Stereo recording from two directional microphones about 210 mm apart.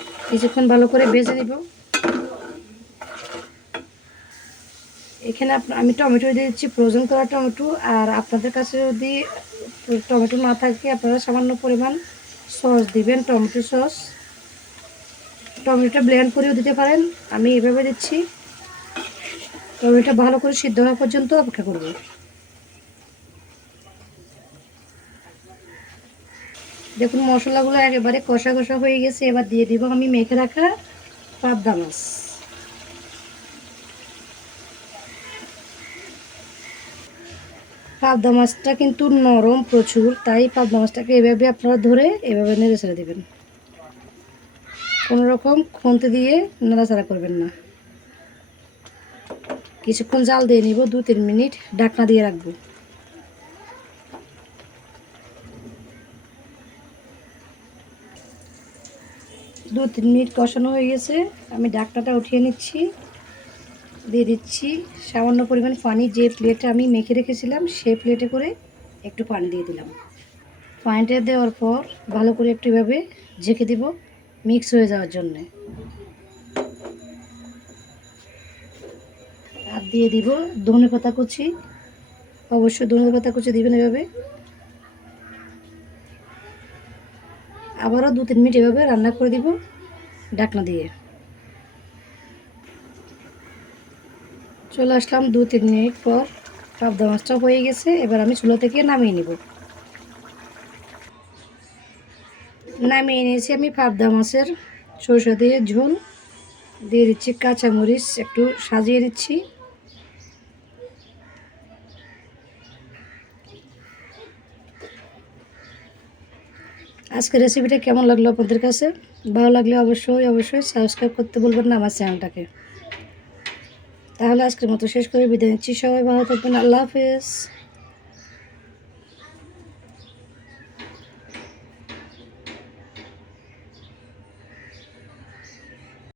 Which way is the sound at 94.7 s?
45° left (ahead or behind).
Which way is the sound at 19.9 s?
45° left (ahead or behind).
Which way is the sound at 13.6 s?
50° left (ahead or behind).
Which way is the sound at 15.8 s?
45° left (ahead or behind).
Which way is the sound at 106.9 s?
50° left (ahead or behind).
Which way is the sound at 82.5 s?
45° left (ahead or behind).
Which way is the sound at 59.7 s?
40° left (ahead or behind).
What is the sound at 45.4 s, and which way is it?
Speech, 45° left (ahead or behind).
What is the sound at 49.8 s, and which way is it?
Speech, 45° left (ahead or behind).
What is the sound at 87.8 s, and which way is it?
Speech, 50° left (ahead or behind).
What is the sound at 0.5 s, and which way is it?
Speech, 50° left (ahead or behind).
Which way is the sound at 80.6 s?
35° left (ahead or behind).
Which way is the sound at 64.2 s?
40° left (ahead or behind).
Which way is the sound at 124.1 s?
40° left (ahead or behind).